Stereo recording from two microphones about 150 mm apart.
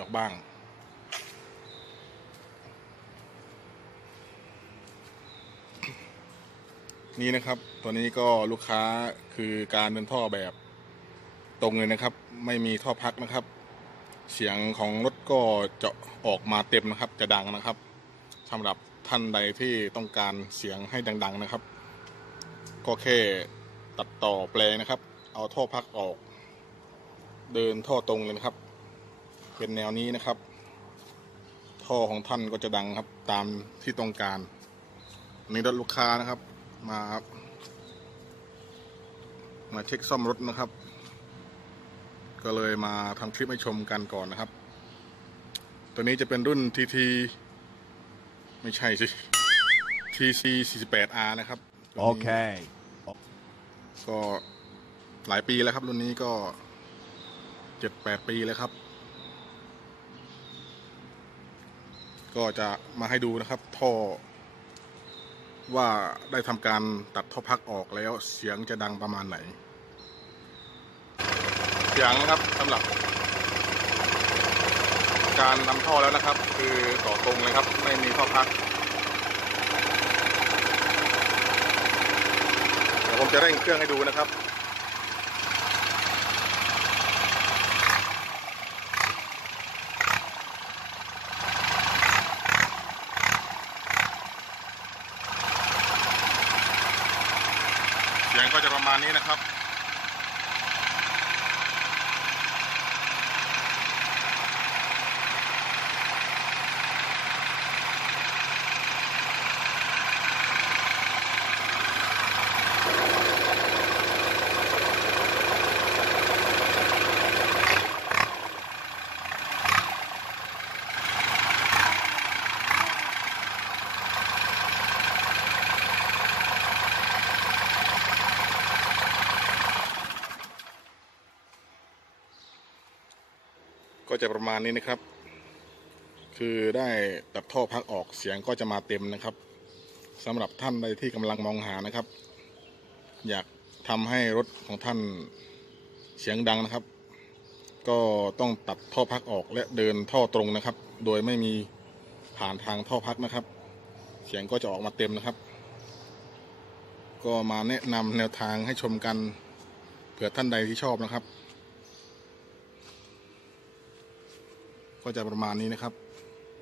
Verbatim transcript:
ออกบ้างนี่นะครับตัวนี้ก็ลูกค้าคือการเดินท่อแบบตรงเลยนะครับไม่มีท่อพักนะครับเสียงของรถก็จะออกมาเต็มนะครับจะดังนะครับสำหรับท่านใดที่ต้องการเสียงให้ดังๆนะครับก็แค่ตัดต่อแปลงนะครับเอาท่อพักออกเดินท่อตรงเลยนะครับเป็นแนวนี้นะครับท่อของท่านก็จะดังครับตามที่ต้องการนี่รถลูกค้านะครับมามาเช็คซ่อมรถนะครับก็เลยมาทำคลิปให้ชมกันก่อนนะครับตัวนี้จะเป็นรุ่น ที ที ไม่ใช่สิ ที ซี สี่สิบแปด อาร์ นะครับโอเคก็หลายปีแล้วครับรุ่นนี้ก็ เจ็ดแปด ปีแล้วครับก็จะมาให้ดูนะครับท่อว่าได้ทำการตัดท่อพักออกแล้วเสียงจะดังประมาณไหนเสียงนะครับสำหรับการนำท่อแล้วนะครับคือต่อตรงเลยครับไม่มีท่อพักเดี๋ยวผมจะเร่งเครื่องให้ดูนะครับเสียงก็จะประมาณนี้นะครับก็จะประมาณนี้นะครับคือได้ตัดท่อพักออกเสียงก็จะมาเต็มนะครับสำหรับท่านใดที่กำลังมองหานะครับอยากทำให้รถของท่านเสียงดังนะครับก็ต้องตัดท่อพักออกและเดินท่อตรงนะครับโดยไม่มีผ่านทางท่อพักนะครับเสียงก็จะออกมาเต็มนะครับก็มาแนะนำแนวทางให้ชมกันเผื่อท่านใดที่ชอบนะครับก็จะประมาณนี้นะครับ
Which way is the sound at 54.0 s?
5° left (ahead or behind).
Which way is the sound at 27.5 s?
5° left (ahead or behind).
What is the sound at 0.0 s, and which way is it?
A man's voice, 10° left (ahead or behind).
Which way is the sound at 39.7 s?
10° left (ahead or behind).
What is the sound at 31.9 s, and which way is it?
A man's voice, 5° left (ahead or behind).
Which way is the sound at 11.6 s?
15° left (ahead or behind).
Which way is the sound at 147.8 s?
5° left (ahead or behind).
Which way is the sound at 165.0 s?
10° left (ahead or behind).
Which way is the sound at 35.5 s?
5° left (ahead or behind).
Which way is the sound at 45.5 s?
15° left (ahead or behind).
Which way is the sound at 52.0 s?
Centre (ahead or behind).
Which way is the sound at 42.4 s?
15° left (ahead or behind).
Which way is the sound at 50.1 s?
10° left (ahead or behind).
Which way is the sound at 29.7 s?
10° left (ahead or behind).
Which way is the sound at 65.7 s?
15° left (ahead or behind).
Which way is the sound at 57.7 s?
10° left (ahead or behind).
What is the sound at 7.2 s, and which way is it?
Speech, 10° left (ahead or behind).